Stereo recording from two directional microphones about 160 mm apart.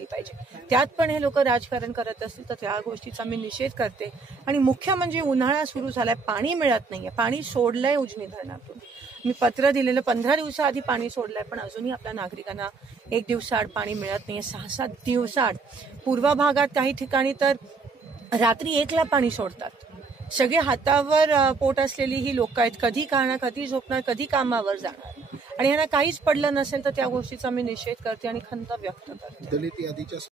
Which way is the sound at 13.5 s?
20° right (ahead or behind).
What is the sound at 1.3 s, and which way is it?
Speech, 30° right (ahead or behind).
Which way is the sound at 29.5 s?
90° right.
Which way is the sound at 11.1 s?
15° right (ahead or behind).